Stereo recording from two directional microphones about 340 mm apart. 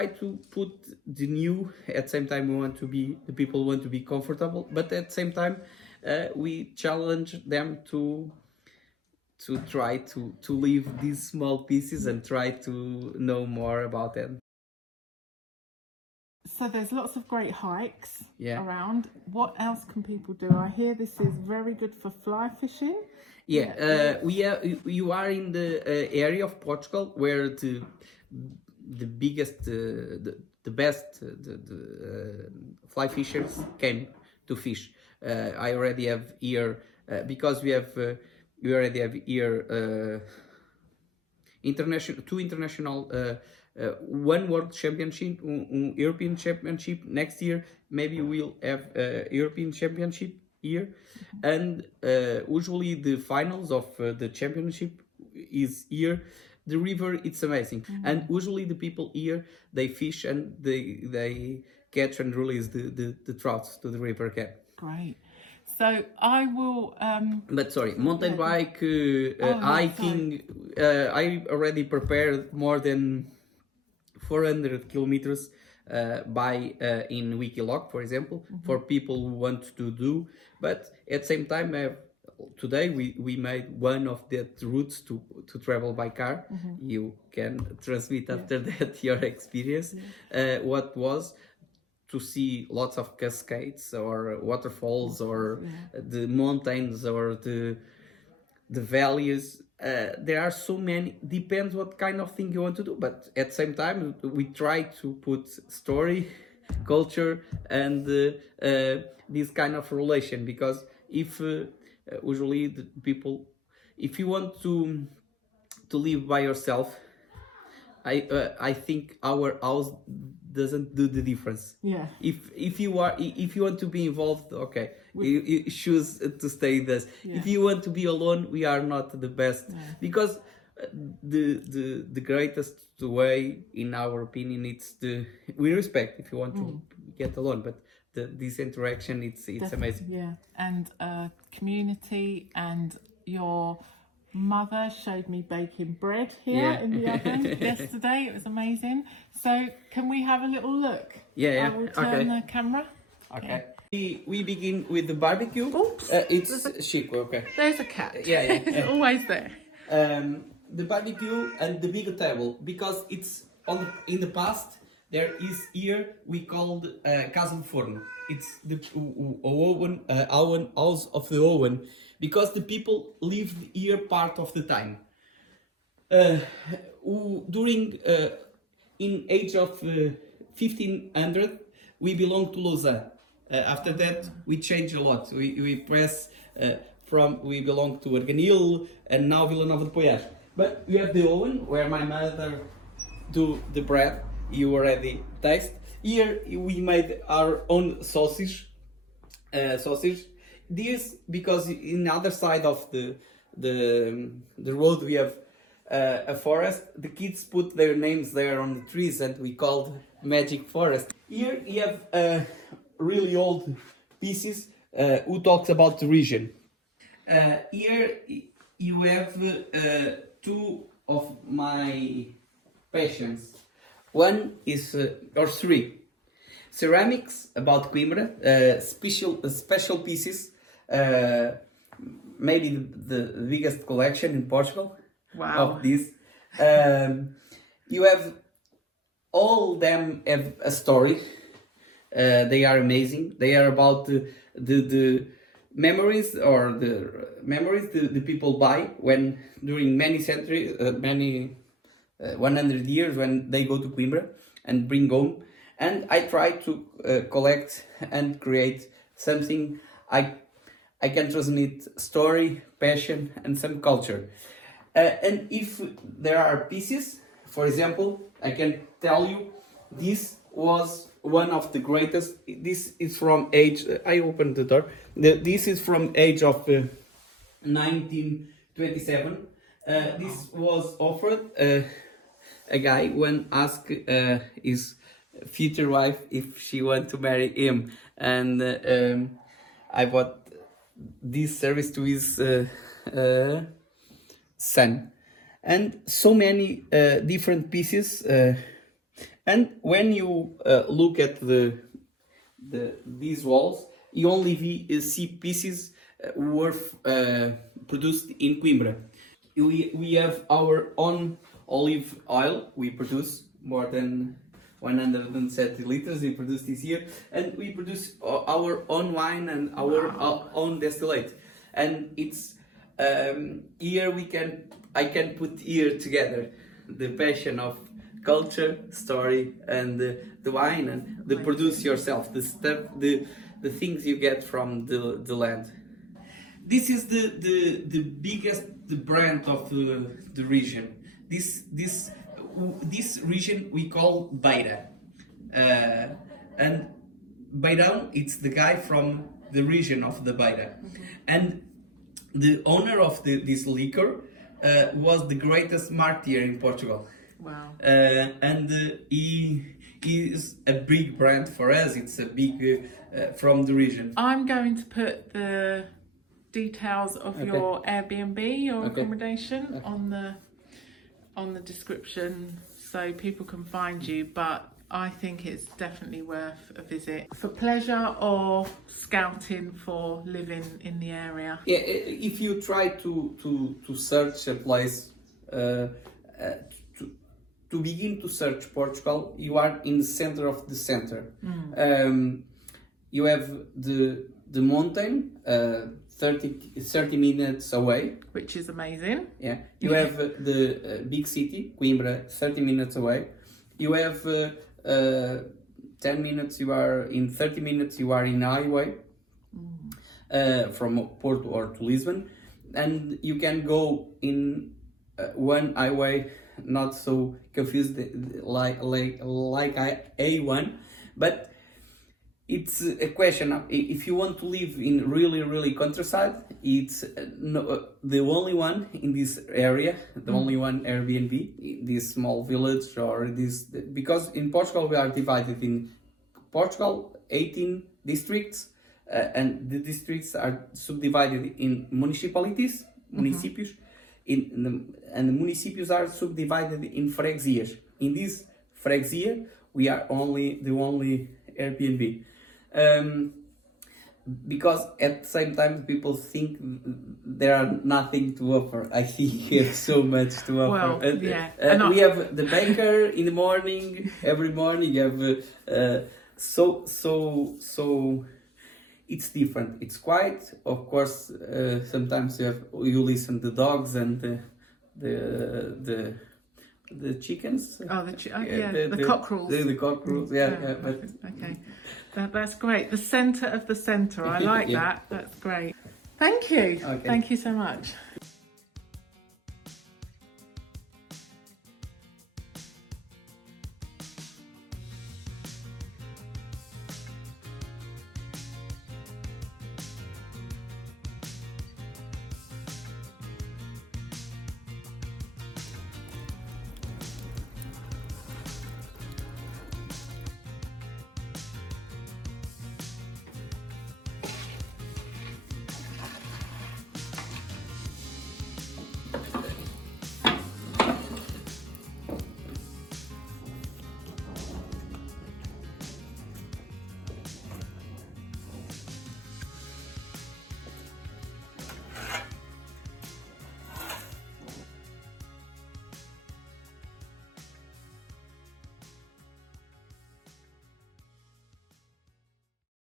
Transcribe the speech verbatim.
to put the new, at the same time we want to be, the people want to be comfortable, but at the same time uh, we challenge them to to try to, to leave these small pieces and try to know more about them. So there's lots of great hikes yeah. around. What else can people do? I hear this is very good for fly fishing. Yeah, uh, we are, you are in the uh, area of Portugal where the the biggest, uh, the, the best uh, the, the, uh, fly fishers came to fish. Uh, I already have here, uh, because we have, uh, we already have here uh, international, two international, uh, uh, one world championship, one European championship. Next year, maybe we'll have a European championship here. And uh, usually the finals of uh, the championship is here. The river, it's amazing. Mm-hmm. And usually the people here, they fish and they they catch and release the, the, the trouts to the river again. Great. So I will... Um, but sorry, mountain bike, uh, oh, uh, hiking, uh, I already prepared more than four hundred kilometers uh, by uh, in Wikiloc, for example, mm-hmm. for people who want to do. But at the same time, I have today we, we made one of the routes to, to travel by car. Mm-hmm. You can transmit after yeah. that your experience. Yeah. Uh, what was to see lots of cascades or waterfalls or yeah. the mountains or the the valleys. Uh, there are so many, depends what kind of thing you want to do. But at the same time, we try to put story, culture and uh, uh, this kind of relation, because if uh, Uh, usually the people, if you want to to live by yourself, I uh, I think our house doesn't do the difference. Yeah. If if you are if you want to be involved, okay, we, you, you choose to stay this. Yeah. If you want to be alone, we are not the best, yeah. because the the the greatest way, in our opinion, it's the we respect if you want mm. to get alone, but. The, this interaction, it's it's Definitely, amazing. Yeah, and uh, community, and your mother showed me baking bread here yeah. in the oven yesterday. It was amazing. So can we have a little look? Yeah, yeah. I will turn okay. the camera. Okay. okay. We, we begin with the barbecue. Oops. Uh, it's a, Chico, okay. There's a cat. Yeah, yeah. It's yeah. always there. Um, the barbecue and the big table, because it's on the, in the past. There is here we called uh, Casa do Forno. It's the uh, oven, uh, oven, house of the oven, because the people lived here part of the time. Uh, who, during uh, in age of uh, fifteen hundred, we belong to Lausanne. Uh, after that, we change a lot. We we press uh, from we belong to Arganil and now Vila Nova de Poiás. But we have the oven where my mother do the bread. You already taste. Here we made our own sausage. Uh, sausage. This because in the other side of the the the road we have uh, a forest. The kids put their names there on the trees, and we called Magic Forest. Here you have uh, really old pieces uh, who talks about the region. Uh, here you have uh, two of my passions. One is, uh, or three, ceramics about Coimbra, uh, special uh, special pieces, uh, maybe the, the biggest collection in Portugal wow. of this. Um, you have, all them have a story, uh, they are amazing, they are about the, the, the memories or the memories the, the people buy when during many centuries, uh, many Uh, one hundred years when they go to Coimbra and bring home, and I try to uh, collect and create something I I can transmit story, passion and some culture. Uh, and if there are pieces, for example, I can tell you this was one of the greatest. This is from age, I opened the door, the, this is from age of uh, nineteen twenty-seven. Uh, this was offered. Uh, a guy when asked uh, his future wife if she want to marry him, and uh, um, I bought this service to his uh, uh, son, and so many uh, different pieces. Uh, and when you uh, look at the the these walls, you only see pieces worth uh, produced in Coimbra. We we have our own olive oil. We produce more than one hundred seventy liters. We produce this year, and we produce our own wine and our wow. own distillate. And it's um, here we can I can put here together the passion of culture, story, and the, the wine, and the produce yourself, the stuff, the the things you get from the the land. This is the the the biggest the brand of the the region. This this this region we call Beira, uh, and Beirão, it's the guy from the region of the Beira, mm-hmm. and the owner of the, this liquor uh, was the greatest martyr in Portugal. Wow! Uh, and uh, he is a big brand for us. It's a big uh, from the region. I'm going to put the details of okay. your Airbnb, your okay. accommodation okay. on the on the description so people can find you, but I think it's definitely worth a visit for pleasure or scouting for living in the area. Yeah, if you try to to, to search a place, uh, uh, to, to begin to search Portugal, you are in the center of the center. Mm. Um, you have the the mountain, uh, thirty, thirty minutes away, which is amazing. Yeah, you have uh, the uh, big city, Coimbra, thirty minutes away. You have uh, uh, ten minutes. You are in thirty minutes. You are in highway mm. uh, from Porto or to Lisbon, and you can go in uh, one highway, not so confused like like like A one, but it's a question of if you want to live in really, really countryside, it's no, the only one in this area, the mm. only one Airbnb, this small village or this, because in Portugal we are divided in Portugal, eighteen districts, uh, and the districts are subdivided in municipalities, mm-hmm. municipios, in, in the, and the municípios are subdivided in freguesias. In this freguesia, we are only the only Airbnb. Um, because at the same time people think there are nothing to offer. I think we have so much to offer. Well, uh, yeah. uh, we have the baker in the morning, every morning you have uh, uh, so so so it's different, it's quiet, of course. Uh, sometimes you have you listen to the dogs and the the the The chickens. Oh, the chi- oh, yeah, yeah, the, the, the cockerels. The, the cockerels, yeah. yeah, yeah but... Okay, that, that's great. The centre of the centre. I like yeah. that. That's great. Thank you. Okay. Thank you so much.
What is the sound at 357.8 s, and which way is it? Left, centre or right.
Speech, right.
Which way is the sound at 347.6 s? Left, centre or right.
Right.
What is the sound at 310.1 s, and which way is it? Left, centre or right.
Speech, centre.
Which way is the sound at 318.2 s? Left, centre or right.
Centre.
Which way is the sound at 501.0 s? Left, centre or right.
Centre.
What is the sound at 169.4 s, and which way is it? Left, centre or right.
Speech, centre.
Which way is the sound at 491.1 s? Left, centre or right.
Centre.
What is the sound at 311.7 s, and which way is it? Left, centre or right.
Speech, centre.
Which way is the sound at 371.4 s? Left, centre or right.
Centre.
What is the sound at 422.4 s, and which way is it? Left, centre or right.
Speech, centre.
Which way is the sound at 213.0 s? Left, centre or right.
Centre.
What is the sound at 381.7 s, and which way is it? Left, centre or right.
Speech, centre.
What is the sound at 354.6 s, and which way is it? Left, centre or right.
Speech, right.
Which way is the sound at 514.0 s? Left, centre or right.
Centre.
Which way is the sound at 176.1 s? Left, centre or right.
Centre.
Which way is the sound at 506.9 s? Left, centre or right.
Centre.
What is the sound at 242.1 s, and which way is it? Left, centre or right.
A man's voice, left.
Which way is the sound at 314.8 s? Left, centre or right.
Centre.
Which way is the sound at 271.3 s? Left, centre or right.
Centre.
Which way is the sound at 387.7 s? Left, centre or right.
Centre.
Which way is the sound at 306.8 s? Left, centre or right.
Centre.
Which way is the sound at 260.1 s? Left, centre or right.
Centre.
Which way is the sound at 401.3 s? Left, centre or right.
Centre.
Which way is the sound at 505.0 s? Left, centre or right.
Centre.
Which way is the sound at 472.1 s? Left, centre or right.
Centre.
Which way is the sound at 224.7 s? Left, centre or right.
Left.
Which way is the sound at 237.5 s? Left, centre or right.
Centre.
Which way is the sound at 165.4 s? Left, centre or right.
Right.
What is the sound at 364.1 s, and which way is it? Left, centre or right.
Speech, centre.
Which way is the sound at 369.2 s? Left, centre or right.
Centre.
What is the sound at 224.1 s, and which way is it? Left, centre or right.
Speech, centre.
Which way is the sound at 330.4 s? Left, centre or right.
Centre.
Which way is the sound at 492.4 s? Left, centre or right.
Centre.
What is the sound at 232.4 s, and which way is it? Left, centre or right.
Speech, centre.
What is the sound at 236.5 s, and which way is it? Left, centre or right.
Speech, centre.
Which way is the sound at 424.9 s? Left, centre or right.
Centre.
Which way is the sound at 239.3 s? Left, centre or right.
Centre.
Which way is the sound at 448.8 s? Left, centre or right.
Centre.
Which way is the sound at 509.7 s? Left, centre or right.
Centre.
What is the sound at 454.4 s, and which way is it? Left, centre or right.
Speech, centre.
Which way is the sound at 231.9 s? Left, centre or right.
Centre.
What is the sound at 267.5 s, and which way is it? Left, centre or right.
Speech, centre.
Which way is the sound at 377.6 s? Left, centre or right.
Centre.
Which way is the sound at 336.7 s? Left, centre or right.
Right.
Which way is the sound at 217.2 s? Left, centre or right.
Right.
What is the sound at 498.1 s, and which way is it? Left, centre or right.
Music, centre.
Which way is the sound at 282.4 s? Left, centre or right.
Left.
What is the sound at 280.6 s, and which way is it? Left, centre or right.
Speech, left.